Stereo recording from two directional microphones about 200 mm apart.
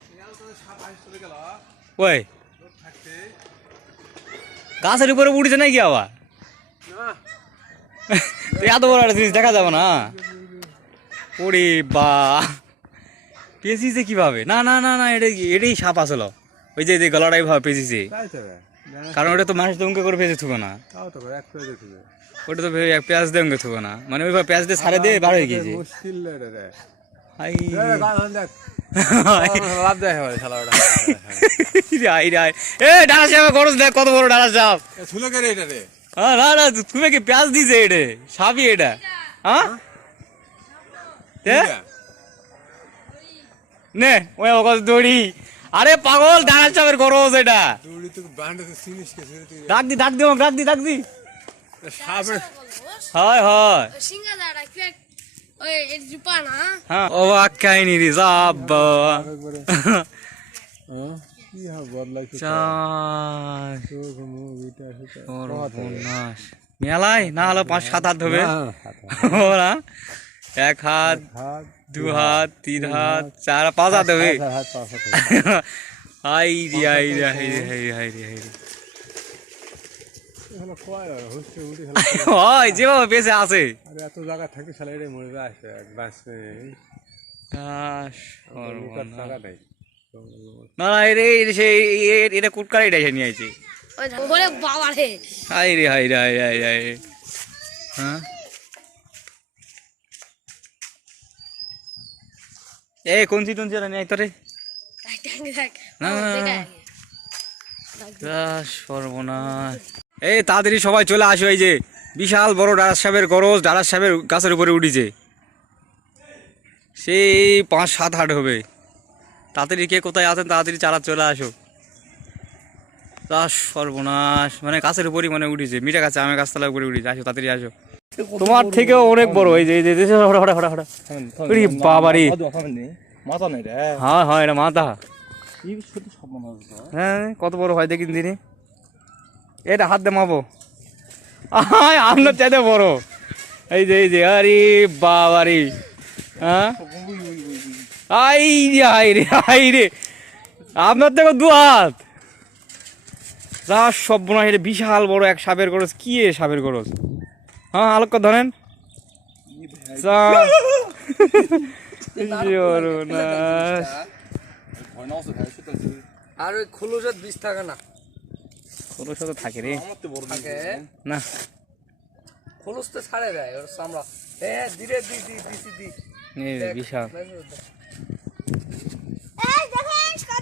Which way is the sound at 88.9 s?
45° right (ahead or behind).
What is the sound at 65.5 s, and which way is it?
Speech, 35° right (ahead or behind).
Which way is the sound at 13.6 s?
10° right (ahead or behind).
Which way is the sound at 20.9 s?
35° right (ahead or behind).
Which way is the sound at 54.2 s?
20° left (ahead or behind).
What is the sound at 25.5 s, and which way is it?
Speech, 60° right (ahead or behind).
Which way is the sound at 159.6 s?
Centre (ahead or behind).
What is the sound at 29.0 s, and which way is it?
A man's voice, 10° right (ahead or behind).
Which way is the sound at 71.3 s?
20° right (ahead or behind).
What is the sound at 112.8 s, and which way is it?
Speech, 10° right (ahead or behind).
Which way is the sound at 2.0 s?
10° right (ahead or behind).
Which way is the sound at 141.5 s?
10° right (ahead or behind).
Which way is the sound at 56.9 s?
5° right (ahead or behind).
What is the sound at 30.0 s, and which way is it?
Speech, 5° left (ahead or behind).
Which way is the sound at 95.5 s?
5° right (ahead or behind).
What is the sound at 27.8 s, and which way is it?
Speech, 30° right (ahead or behind).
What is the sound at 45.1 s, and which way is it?
A man's voice, 5° right (ahead or behind).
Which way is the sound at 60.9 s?
40° right (ahead or behind).